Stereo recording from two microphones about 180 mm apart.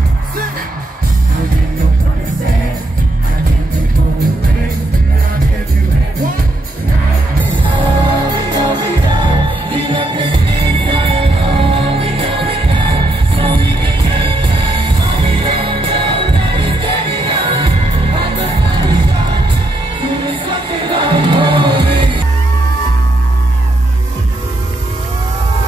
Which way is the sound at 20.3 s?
25° right (ahead or behind).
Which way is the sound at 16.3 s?
25° right (ahead or behind).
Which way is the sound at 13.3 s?
30° right (ahead or behind).